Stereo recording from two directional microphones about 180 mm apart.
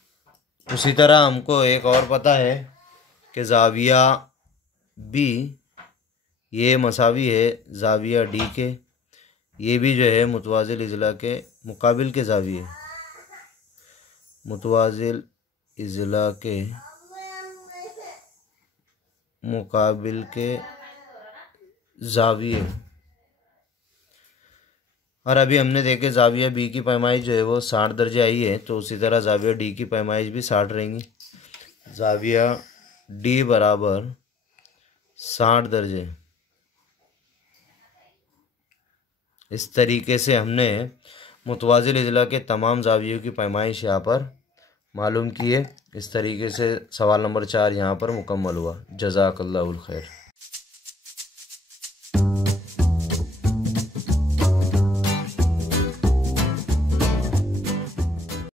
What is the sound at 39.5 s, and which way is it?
Speech, 40° left (ahead or behind).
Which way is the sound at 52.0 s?
Centre (ahead or behind).